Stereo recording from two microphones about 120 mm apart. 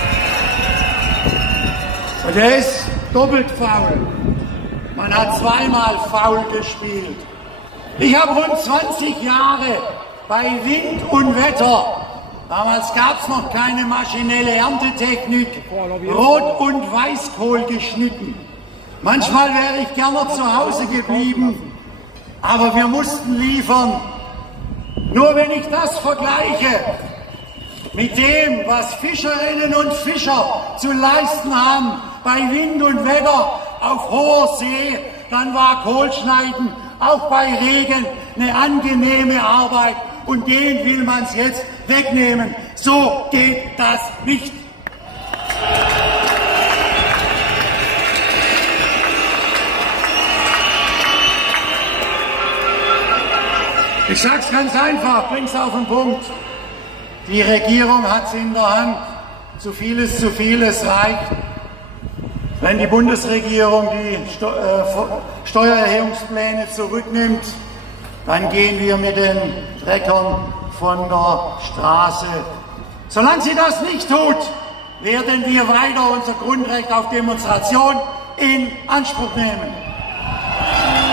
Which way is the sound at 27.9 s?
45° right (ahead or behind).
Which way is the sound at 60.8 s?
45° right (ahead or behind).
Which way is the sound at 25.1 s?
50° right (ahead or behind).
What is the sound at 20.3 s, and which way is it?
A man's voice, 40° right (ahead or behind).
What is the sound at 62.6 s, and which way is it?
A man's voice, 55° right (ahead or behind).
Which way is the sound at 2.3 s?
15° left (ahead or behind).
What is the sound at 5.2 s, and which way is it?
A man's voice, 55° right (ahead or behind).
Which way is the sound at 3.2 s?
50° right (ahead or behind).